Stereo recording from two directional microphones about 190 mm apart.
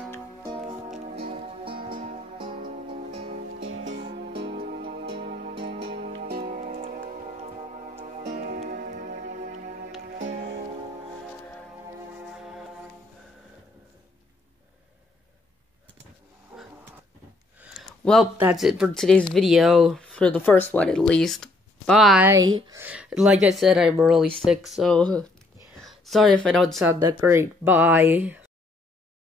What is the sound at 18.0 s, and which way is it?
Speech, 5° left (ahead or behind).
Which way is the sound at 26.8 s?
15° right (ahead or behind).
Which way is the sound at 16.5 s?
5° right (ahead or behind).